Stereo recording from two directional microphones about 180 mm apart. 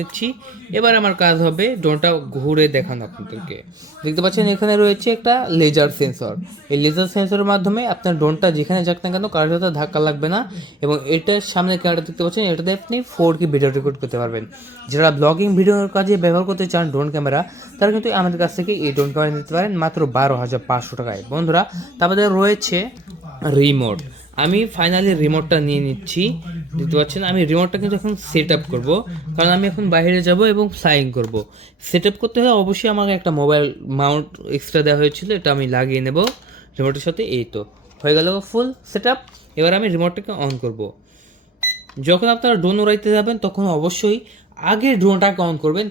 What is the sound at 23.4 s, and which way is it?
Speech, 25° right (ahead or behind).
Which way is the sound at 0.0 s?
50° right (ahead or behind).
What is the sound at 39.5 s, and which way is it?
Speech, 40° right (ahead or behind).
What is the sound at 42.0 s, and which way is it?
Speech, 45° right (ahead or behind).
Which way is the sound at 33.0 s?
30° right (ahead or behind).